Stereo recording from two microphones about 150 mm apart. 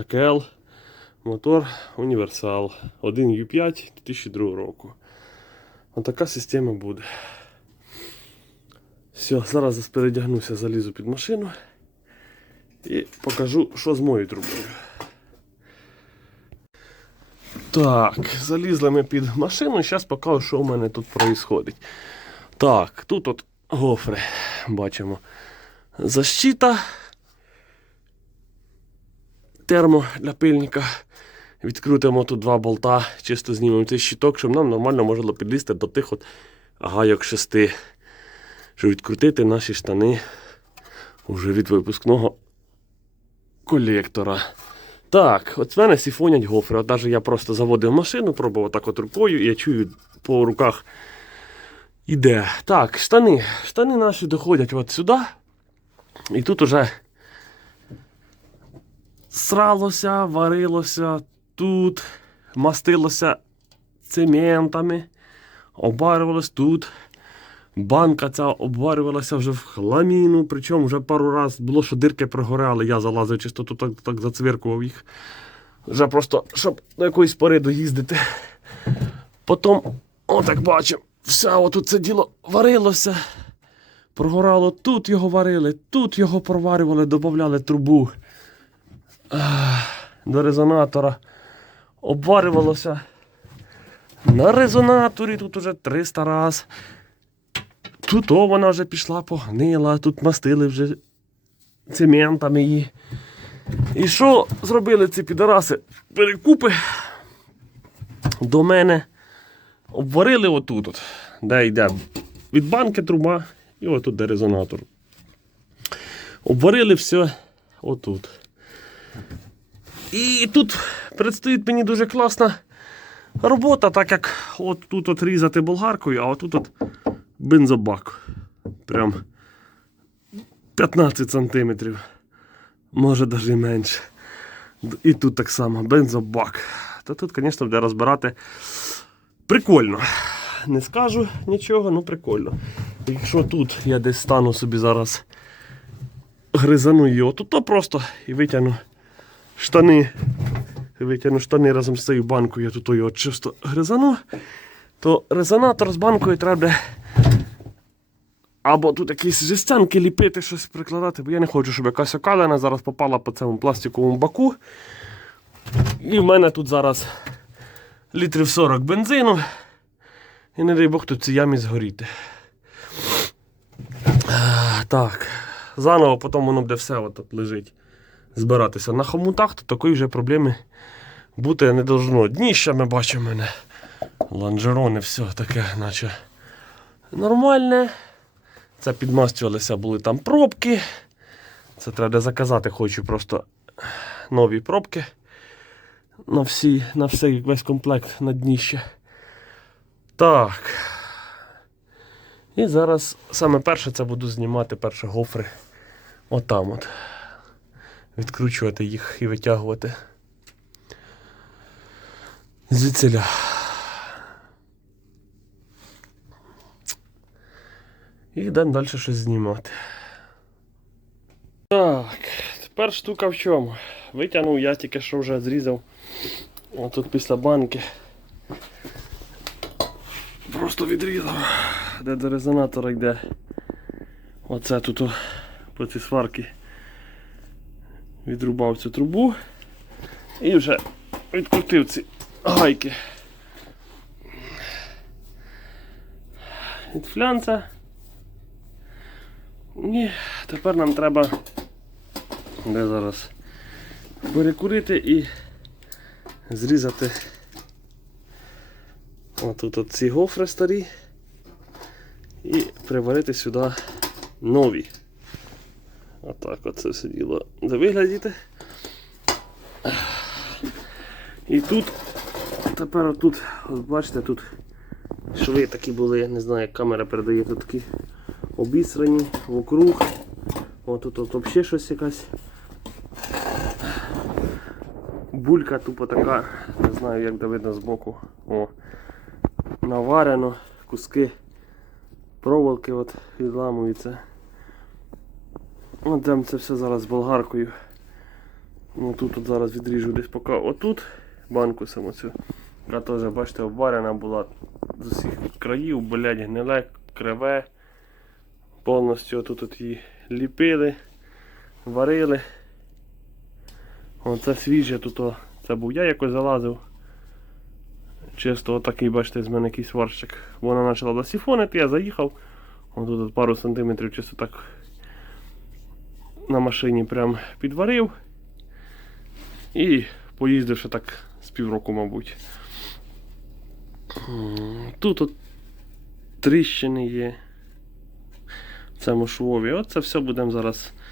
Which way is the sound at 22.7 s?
5° left (ahead or behind).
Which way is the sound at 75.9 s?
30° left (ahead or behind).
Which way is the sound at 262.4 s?
25° left (ahead or behind).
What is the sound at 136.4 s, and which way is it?
Speech, 15° left (ahead or behind).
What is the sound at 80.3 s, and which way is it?
Speech, 35° right (ahead or behind).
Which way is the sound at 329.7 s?
10° left (ahead or behind).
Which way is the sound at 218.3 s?
10° left (ahead or behind).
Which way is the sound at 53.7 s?
40° left (ahead or behind).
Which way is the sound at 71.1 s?
5° left (ahead or behind).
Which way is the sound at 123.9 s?
Centre (ahead or behind).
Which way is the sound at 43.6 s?
20° left (ahead or behind).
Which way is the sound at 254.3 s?
25° left (ahead or behind).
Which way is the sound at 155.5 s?
15° left (ahead or behind).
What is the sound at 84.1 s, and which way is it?
Speech, 35° right (ahead or behind).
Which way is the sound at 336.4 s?
10° left (ahead or behind).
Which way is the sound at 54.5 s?
20° left (ahead or behind).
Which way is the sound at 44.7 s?
45° left (ahead or behind).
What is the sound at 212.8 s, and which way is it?
Sigh, 20° right (ahead or behind).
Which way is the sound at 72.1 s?
5° right (ahead or behind).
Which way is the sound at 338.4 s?
20° left (ahead or behind).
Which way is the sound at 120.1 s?
15° left (ahead or behind).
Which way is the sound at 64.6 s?
10° left (ahead or behind).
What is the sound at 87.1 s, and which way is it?
Speech, 5° right (ahead or behind).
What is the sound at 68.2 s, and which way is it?
Speech, 10° right (ahead or behind).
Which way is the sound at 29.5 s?
5° right (ahead or behind).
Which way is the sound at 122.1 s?
5° right (ahead or behind).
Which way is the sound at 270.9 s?
15° left (ahead or behind).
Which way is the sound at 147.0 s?
5° left (ahead or behind).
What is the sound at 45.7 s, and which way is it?
Speech, 10° left (ahead or behind).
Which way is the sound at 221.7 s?
20° left (ahead or behind).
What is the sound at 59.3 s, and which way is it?
Speech, 15° right (ahead or behind).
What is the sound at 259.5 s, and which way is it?
Speech, 15° left (ahead or behind).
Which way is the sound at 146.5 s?
15° left (ahead or behind).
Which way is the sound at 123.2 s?
10° right (ahead or behind).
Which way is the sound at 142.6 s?
70° left (ahead or behind).